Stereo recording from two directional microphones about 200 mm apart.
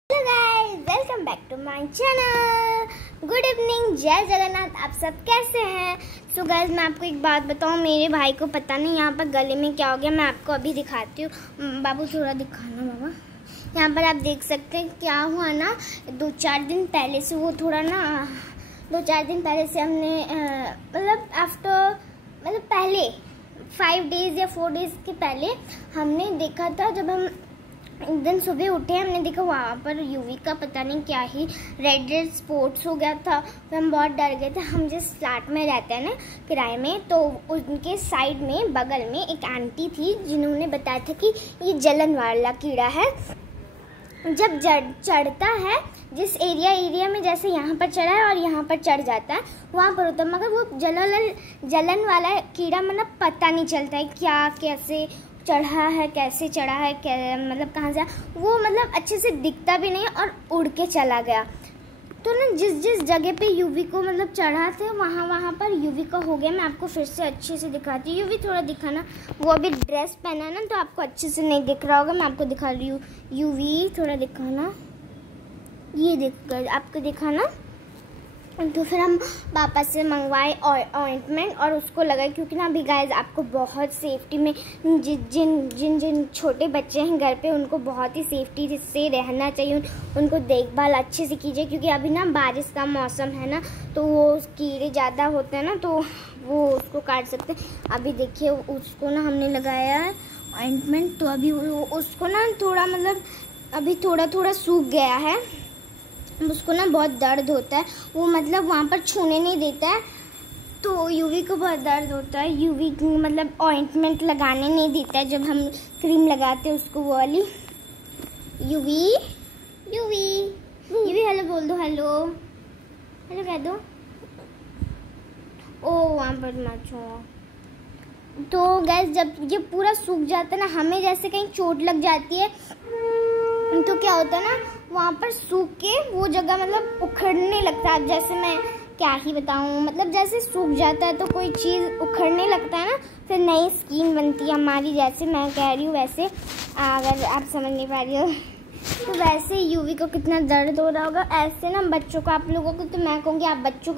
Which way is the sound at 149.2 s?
10° left (ahead or behind).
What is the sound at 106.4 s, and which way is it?
A child's voice, 20° right (ahead or behind).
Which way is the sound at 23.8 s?
10° right (ahead or behind).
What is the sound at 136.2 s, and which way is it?
A child's voice, 20° right (ahead or behind).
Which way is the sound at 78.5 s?
10° right (ahead or behind).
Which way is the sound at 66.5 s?
20° right (ahead or behind).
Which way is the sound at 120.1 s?
40° right (ahead or behind).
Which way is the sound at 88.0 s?
10° right (ahead or behind).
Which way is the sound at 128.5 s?
5° right (ahead or behind).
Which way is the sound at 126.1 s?
15° right (ahead or behind).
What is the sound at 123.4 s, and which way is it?
A woman's voice, 5° right (ahead or behind).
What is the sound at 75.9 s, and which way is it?
A woman's voice, 15° right (ahead or behind).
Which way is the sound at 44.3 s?
10° right (ahead or behind).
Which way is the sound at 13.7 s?
10° right (ahead or behind).